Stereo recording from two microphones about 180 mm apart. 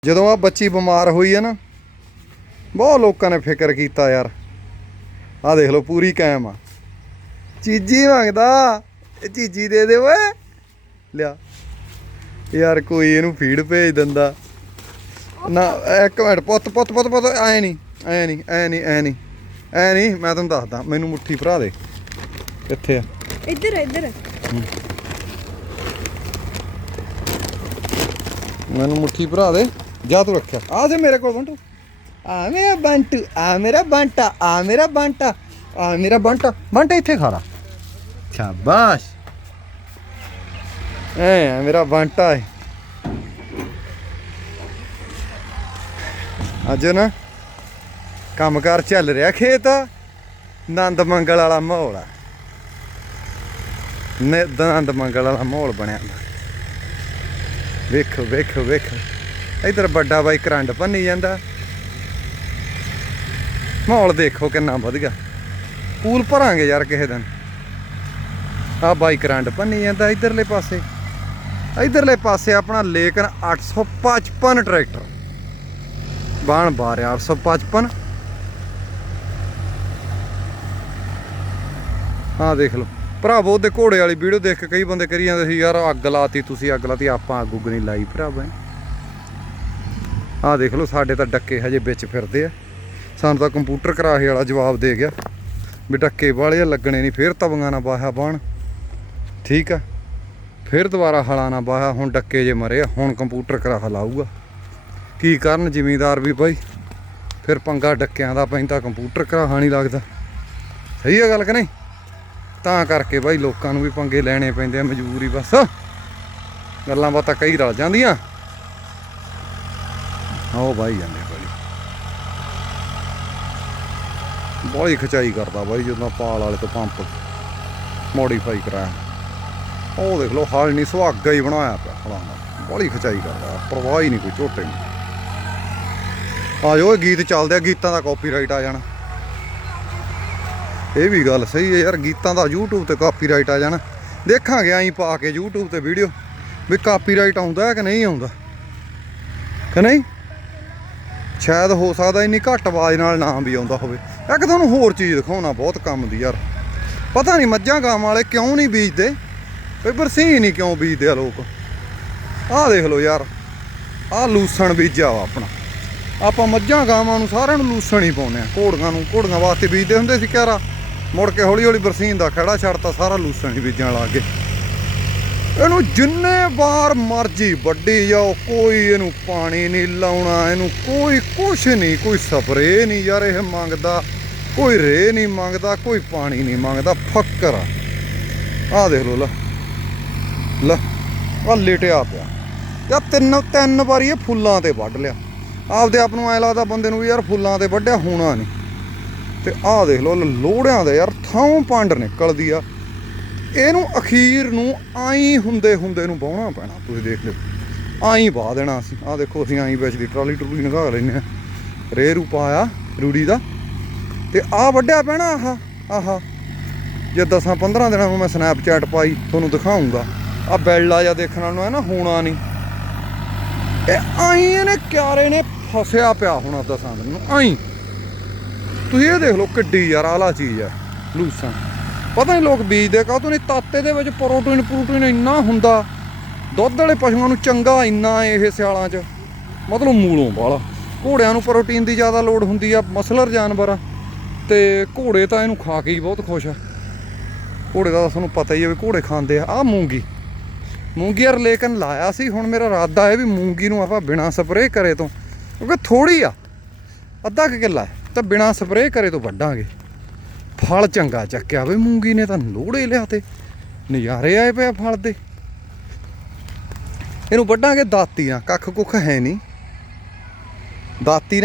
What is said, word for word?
ਜਦੋਂ ਆ ਬੱਚੀ ਬਿਮਾਰ ਹੋਈ ਹੈ ਨਾ ਬਹੁਤ ਲੋਕਾਂ ਨੇ ਫਿਕਰ ਕੀਤਾ ਯਾਰ। ਆਹ ਦੇਖ ਲਓ ਪੂਰੀ ਕਾਇਮ ਆ। ਚੀਜੀ ਮੰਗਦਾ, ਇਹ ਚੀਜੀ ਦੇ ਦੇ ਓਏ। ਲਿਆ ਯਾਰ ਕੋਈ ਇਹਨੂੰ ਫੀਡ ਭੇਜ ਦਿੰਦਾ ਨਾ। ਇੱਕ ਮਿੰਟ ਪੁੱਤ ਪੁੱਤ ਪੁੱਤ ਪੁੱਤ ਐ ਨਹੀਂ ਐ ਨਹੀਂ ਐ ਨਹੀਂ ਐ ਨਹੀਂ ਐ ਨਹੀਂ ਮੈਂ ਤੁਹਾਨੂੰ ਦੱਸਦਾ। ਮੈਨੂੰ ਮੁੱਠੀ ਭਰਾ ਦੇ। ਕਿੱਥੇ ਆ? ਇੱਧਰ ਇੱਧਰ ਮੈਨੂੰ ਮੁੱਠੀ ਭਰਾ ਦੇ। ਜਾ ਤੂੰ ਰੱਖਿਆ ਆ ਜੇ ਮੇਰੇ ਕੋਲ ਬੰਟੂ। ਆ ਮੇਰਾ ਬੰਟੂ, ਆ ਮੇਰਾ ਬੰਟਾ, ਆ ਮੇਰਾ ਬੰਟਾ, ਆ ਮੇਰਾ ਬੰਟਾ। ਬੰਟਾ ਇੱਥੇ ਖਾ ਲਾ। ਸ਼ਾਬਾਸ਼ ਐ ਮੇਰਾ ਬੰਟਾ ਹੈ। ਅੱਜ ਨਾ ਕੰਮਕਾਰ ਚੱਲ ਰਿਹਾ ਖੇਤ। ਆਨੰਦ ਮੰਗਲ ਵਾਲਾ ਮਾਹੌਲ ਆ। ਆਨੰਦ ਮੰਗਲ ਵਾਲਾ ਮਾਹੌਲ ਬਣਿਆ। ਵੇਖੋ ਵੇਖੋ ਵੇਖੋ ਇੱਧਰ ਵੱਡਾ ਬਾਈ ਕਰੰਟ ਭੰਨੀ ਜਾਂਦਾ। ਮਾਹੌਲ ਦੇਖੋ ਕਿੰਨਾ ਵਧੀਆ। ਪੂਲ ਭਰਾਂਗੇ ਯਾਰ ਕਿਸੇ ਦਿਨ। ਆਹ ਬਾਈ ਕਰੰਟ ਭੰਨੀ ਜਾਂਦਾ ਇੱਧਰਲੇ ਪਾਸੇ। ਇੱਧਰਲੇ ਪਾਸੇ ਆਪਣਾ ਲੇਕਿਨ ਅੱਠ ਸੌ ਪਚਪਨ ਟਰੈਕਟਰ ਬਾਣ ਬਾਰ ਅੱਠ ਸੌ ਪਚਪਨ। ਹਾਂ ਦੇਖ ਲਓ ਭਰਾਵੋ। ਉਹਦੇ ਘੋੜੇ ਵਾਲੀ ਵੀਡੀਓ ਦੇਖ ਕੇ ਕਈ ਬੰਦੇ ਕਰੀ ਜਾਂਦੇ ਸੀ ਯਾਰ ਅੱਗ ਲਾਤੀ ਤੁਸੀਂ, ਅੱਗ ਲਾਤੀ। ਆਪਾਂ ਅੱਗ ਉੱਗ ਨਹੀਂ ਲਾਈ ਭਰਾਵਾ। ਆਹ ਦੇਖ ਲਓ ਸਾਡੇ ਤਾਂ ਡੱਕੇ ਹਜੇ ਵਿੱਚ ਫਿਰਦੇ ਆ। ਸਾਨੂੰ ਤਾਂ ਕੰਪਿਊਟਰ ਕਰਾਹੇ ਵਾਲਾ ਜਵਾਬ ਦੇ ਗਿਆ ਵੀ ਡੱਕੇ ਵਾਲੇ ਲੱਗਣੇ ਨਹੀਂ। ਫਿਰ ਤਵੀਆਂ ਨਾ ਬਾਹਾ ਬਾਣ, ਠੀਕ ਆ। ਫਿਰ ਦੁਬਾਰਾ ਹਲਾ ਨਾ ਬਾਹਾ। ਹੁਣ ਡੱਕੇ ਜੇ ਮਰੇ ਆ, ਹੁਣ ਕੰਪਿਊਟਰ ਕਰਾਹਾ ਲਾਊਗਾ। ਕੀ ਕਰਨ ਜ਼ਿਮੀਂਦਾਰ ਵੀ ਭਾਈ। ਫਿਰ ਪੰਗਾ ਡੱਕਿਆਂ ਦਾ ਪੈਂਦਾ, ਕੰਪਿਊਟਰ ਕਰਾਹਾ ਨਹੀਂ ਲੱਗਦਾ। ਸਹੀ ਆ ਗੱਲ ਕਿ ਨਹੀਂ? ਤਾਂ ਕਰਕੇ ਬਾਈ ਲੋਕਾਂ ਨੂੰ ਵੀ ਪੰਗੇ ਲੈਣੇ ਪੈਂਦੇ ਆ, ਮਜਬੂਰੀ ਬਸ। ਗੱਲਾਂ ਬਾਤਾਂ ਕਈ ਰਲ ਜਾਂਦੀਆਂ। ਆਓ ਬਾਈ ਜਾਂਦੇ ਬਾਈ। ਬਹੁਤ ਖਿਚਾਈ ਕਰਦਾ ਬਾਈ ਜਦੋਂ ਪਾਲ ਵਾਲੇ ਤੋਂ ਪੰਪ ਮੋਡੀਫਾਈ ਕਰਾਇਆ। ਉਹ ਦੇਖ ਲਓ ਹਾਲ ਨਹੀਂ ਸੁਹਾਗਾ ਹੀ ਬਣਾਇਆ ਪਿਆ ਹਲਾਂ ਦਾ। ਬੜੀ ਖਿਚਾਈ ਕਰਦਾ, ਪਰਵਾਹ ਹੀ ਨਹੀਂ ਕੋਈ ਝੋਟੇ ਨੂੰ। ਆ ਜਾਓ ਗੀਤ ਚੱਲਦੇ ਆ, ਗੀਤਾਂ ਦਾ ਕਾਪੀਰਾਈਟ ਆ ਜਾਣਾ। ਇਹ ਵੀ ਗੱਲ ਸਹੀ ਹੈ ਯਾਰ, ਗੀਤਾਂ ਦਾ ਯੂਟਿਊਬ ਤੇ ਕਾਪੀਰਾਈਟ ਆ ਜਾਣਾ। ਦੇਖਾਂਗੇ ਆਈ ਪਾ ਕੇ ਯੂਟਿਊਬ ਤੇ ਵੀਡੀਓ ਵੀ ਕਾਪੀਰਾਈਟ ਆਉਂਦਾ ਕਿ ਨਹੀਂ ਆਉਂਦਾ ਕਿ ਨਹੀਂ। ਸ਼ਾਇਦ ਹੋ ਸਕਦਾ ਇੰਨੀ ਘੱਟ ਆਵਾਜ਼ ਨਾਲ ਨਾ ਵੀ ਆਉਂਦਾ ਹੋਵੇ। ਇੱਕ ਤੁਹਾਨੂੰ ਹੋਰ ਚੀਜ਼ ਦਿਖਾਉਣਾ ਬਹੁਤ ਕੰਮ ਦੀ ਯਾਰ। ਪਤਾ ਨਹੀਂ ਮੱਝਾਂ ਗਾਵਾਂ ਵਾਲੇ ਕਿਉਂ ਨਹੀਂ ਬੀਜਦੇ, ਕੋਈ ਬਰਸੀਨ ਨਹੀਂ ਕਿਉਂ ਬੀਜਦੇ ਆ ਲੋਕ। ਆਹ ਦੇਖ ਲਓ ਯਾਰ, ਆਹ ਲੂਸਣ ਬੀਜਿਆ ਵਾ ਆਪਣਾ। ਆਪਾਂ ਮੱਝਾਂ ਗਾਵਾਂ ਨੂੰ ਸਾਰਿਆਂ ਨੂੰ ਲੂਸਣ ਹੀ ਪਾਉਂਦੇ ਆ। ਘੋੜੀਆਂ ਨੂੰ ਘੋੜੀਆਂ ਵਾਸਤੇ ਬੀਜਦੇ ਹੁੰਦੇ ਸੀ ਕਿਆਰਾ, ਮੁੜ ਕੇ ਹੌਲੀ ਹੌਲੀ ਬਰਸੀਨ ਦਾ ਖੜਾ ਛੱਡਤਾ, ਸਾਰਾ ਲੂਸਣ ਹੀ ਬੀਜਣ ਲੱਗ ਗਏ। ਇਹਨੂੰ ਜਿੰਨੇ ਵਾਰ ਮਰਜ਼ੀ ਵੱਢੀ ਜਾਓ, ਕੋਈ ਇਹਨੂੰ ਪਾਣੀ ਨਹੀਂ ਲਾਉਣਾ, ਇਹਨੂੰ ਕੋਈ ਕੁਛ ਨਹੀਂ, ਕੋਈ ਸਪਰੇਅ ਨਹੀਂ ਯਾਰ ਇਹ ਮੰਗਦਾ, ਕੋਈ ਰੇ ਨਹੀਂ ਮੰਗਦਾ, ਕੋਈ ਪਾਣੀ ਨਹੀਂ ਮੰਗਦਾ। ਫੱਕਰ ਆ। ਆਹ ਦੇਖ ਲਓ ਲੈ ਲੈ ਆਹ ਲੇਟਿਆ ਪਿਆ ਯਾਰ। ਤਿੰਨ ਤਿੰਨ ਵਾਰੀ ਇਹ ਫੁੱਲਾਂ ਤੇ ਵੱਢ ਲਿਆ। ਆਪਦੇ ਆਪ ਨੂੰ ਐਂ ਲੱਗਦਾ ਬੰਦੇ ਨੂੰ ਵੀ ਯਾਰ ਫੁੱਲਾਂ ਤੇ ਵੱਢਿਆ ਹੋਣਾ ਨਹੀਂ। ਤੇ ਆਹ ਦੇਖ ਲਓ ਲੋੜਿਆਂ ਦੇ ਯਾਰ ਥਾਂ ਪੰਡ ਨਿਕਲਦੀ ਆ। ਇਹਨੂੰ ਅਖੀਰ ਨੂੰ ਆਈ ਹੁੰਦੇ ਹੁੰਦੇ ਨੂੰ ਵਾਹੁਣਾ ਪੈਣਾ। ਤੁਸੀਂ ਦੇਖ ਲਿਓ ਆਈ ਵਾਹ ਦੇਣਾ ਅਸੀਂ। ਆਹ ਦੇਖੋ ਅਸੀਂ ਆਈ ਵਿੱਚ ਦੀ ਟਰਾਲੀ ਟਰੂਲੀ ਲੰਘਾ ਲੈਂਦੇ ਹਾਂ। ਰੇ ਰੂ ਪਾਇਆ ਰੂੜੀ ਦਾ ਤੇ ਆਹ ਵੱਢਿਆ ਪੈਣਾ। ਆਹ ਆਹ ਜੇ ਦਸਾਂ ਪੰਦਰਾਂ ਦਿਨਾਂ ਨੂੰ ਮੈਂ ਸਨੈਪਚੈਟ ਪਾਈ ਤੁਹਾਨੂੰ ਦਿਖਾਊਂਗਾ। ਆਹ ਬੈਲਾ ਜਿਹਾ ਦੇਖਣ ਨੂੰ ਹੈ ਨਾ, ਹੋਣਾ ਨਹੀਂ। ਇਹ ਆਈ ਇਹਨੇ ਕਿਆਰੇ ਨੇ ਫਸਿਆ ਪਿਆ ਹੋਣਾ ਦਸਾਂ ਦਿਨ ਨੂੰ ਆਈ। ਤੁਸੀਂ ਇਹ ਦੇਖ ਲਓ ਕਿੱਡੀ ਯਾਰ ਆਲਾ ਚੀਜ਼ ਹੈ ਲੂਸਾਂ। ਪਤਾ ਨਹੀਂ ਲੋਕ ਬੀਜਦੇ ਕਾਹਤੋਂ ਨਹੀਂ। ਤਾਤੇ ਦੇ ਵਿੱਚ ਪ੍ਰੋਟੀਨ ਪ੍ਰੋਟੀਨ ਇੰਨਾ ਹੁੰਦਾ। ਦੁੱਧ ਵਾਲੇ ਪਸ਼ੂਆਂ ਨੂੰ ਚੰਗਾ ਇੰਨਾ ਇਹ ਸਿਆਲਾਂ 'ਚ, ਮਤਲਬ ਮੂਲੋਂ ਵਾਲਾ। ਘੋੜਿਆਂ ਨੂੰ ਪ੍ਰੋਟੀਨ ਦੀ ਜ਼ਿਆਦਾ ਲੋੜ ਹੁੰਦੀ ਆ, ਮਸਲਰ ਜਾਨਵਰ ਆ। ਅਤੇ ਘੋੜੇ ਤਾਂ ਇਹਨੂੰ ਖਾ ਕੇ ਹੀ ਬਹੁਤ ਖੁਸ਼ ਆ। ਘੋੜੇ ਦਾ ਤੁਹਾਨੂੰ ਪਤਾ ਹੀ ਹੈ ਵੀ ਘੋੜੇ ਖਾਂਦੇ ਆ। ਆਹ ਮੂੰਗੀ ਮੂੰਗੀ ਯਾਰ ਲੇਕਿਨ ਲਾਇਆ ਸੀ। ਹੁਣ ਮੇਰਾ ਇਰਾਦਾ ਹੈ ਵੀ ਮੂੰਗੀ ਨੂੰ ਆਪਾਂ ਬਿਨਾਂ ਸਪਰੇਅ ਕਰੇ ਤੋਂ, ਕਿਉਂਕਿ ਥੋੜ੍ਹੀ ਆ, ਅੱਧਾ ਕੁ ਕਿੱਲਾ ਤਾਂ ਬਿਨਾਂ ਸਪਰੇਅ ਕਰੇ ਤੋਂ ਵੱਢਾਂਗੇ। ਫਲ ਚੰਗਾ ਚੱਕਿਆ ਬਈ ਮੂੰਗੀ ਨੇ ਤਾਂ। ਲੋੜੇ ਲਿਆ ਤੇ ਨਜ਼ਾਰੇ ਆਏ ਪਏ ਫਲ ਦੇ। ਇਹਨੂੰ ਵੱਢਾਂਗੇ ਦਾਤੀ ਨਾਲ। ਕੱਖ ਕੁੱਖ ਹੈ ਨਹੀਂ ਦਾਤੀ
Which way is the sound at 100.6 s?
25° left (ahead or behind).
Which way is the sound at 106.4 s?
25° left (ahead or behind).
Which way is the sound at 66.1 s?
10° left (ahead or behind).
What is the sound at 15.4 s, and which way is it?
Speech, 25° left (ahead or behind).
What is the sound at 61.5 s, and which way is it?
Vehicle, 90° left.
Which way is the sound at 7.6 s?
15° left (ahead or behind).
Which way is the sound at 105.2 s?
10° left (ahead or behind).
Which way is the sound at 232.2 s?
25° left (ahead or behind).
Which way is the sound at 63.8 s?
10° left (ahead or behind).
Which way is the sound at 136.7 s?
Centre (ahead or behind).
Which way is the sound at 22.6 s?
35° left (ahead or behind).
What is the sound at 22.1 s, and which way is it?
Vehicle, 35° left (ahead or behind).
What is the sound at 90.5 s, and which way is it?
Speech, 15° left (ahead or behind).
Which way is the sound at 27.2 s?
30° left (ahead or behind).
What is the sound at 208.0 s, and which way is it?
Speech, 25° left (ahead or behind).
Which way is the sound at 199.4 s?
15° left (ahead or behind).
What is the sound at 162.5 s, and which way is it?
Speech, 15° left (ahead or behind).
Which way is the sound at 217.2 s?
15° left (ahead or behind).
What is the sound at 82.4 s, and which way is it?
Speech, 20° left (ahead or behind).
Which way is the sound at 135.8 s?
70° left (ahead or behind).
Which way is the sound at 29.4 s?
30° left (ahead or behind).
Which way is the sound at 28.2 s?
40° left (ahead or behind).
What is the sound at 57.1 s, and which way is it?
Vehicle, 90° left.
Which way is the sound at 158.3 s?
20° left (ahead or behind).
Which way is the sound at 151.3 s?
20° left (ahead or behind).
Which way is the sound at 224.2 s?
20° left (ahead or behind).